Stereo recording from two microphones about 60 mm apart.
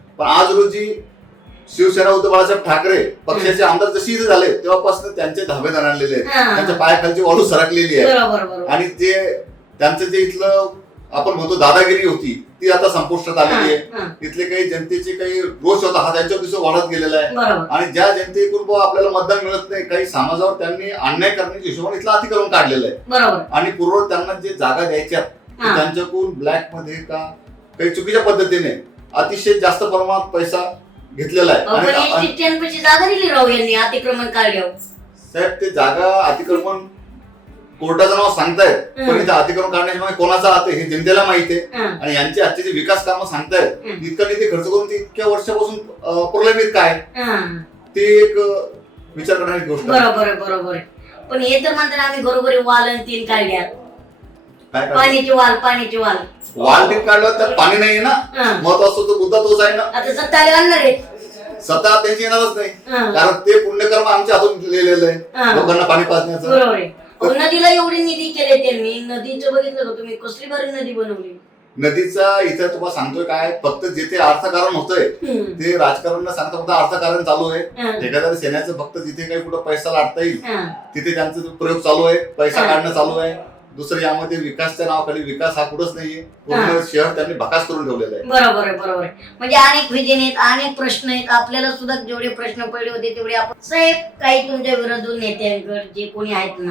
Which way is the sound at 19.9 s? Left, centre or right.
Centre.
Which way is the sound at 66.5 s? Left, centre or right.
Centre.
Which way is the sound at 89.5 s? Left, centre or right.
Centre.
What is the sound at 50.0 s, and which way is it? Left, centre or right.
A man's voice, centre.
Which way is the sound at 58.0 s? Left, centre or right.
Centre.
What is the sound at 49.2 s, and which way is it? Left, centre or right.
A man's voice, centre.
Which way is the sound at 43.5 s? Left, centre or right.
Centre.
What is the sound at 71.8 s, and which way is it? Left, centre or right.
Speech, centre.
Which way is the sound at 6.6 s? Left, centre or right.
Centre.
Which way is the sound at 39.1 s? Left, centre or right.
Centre.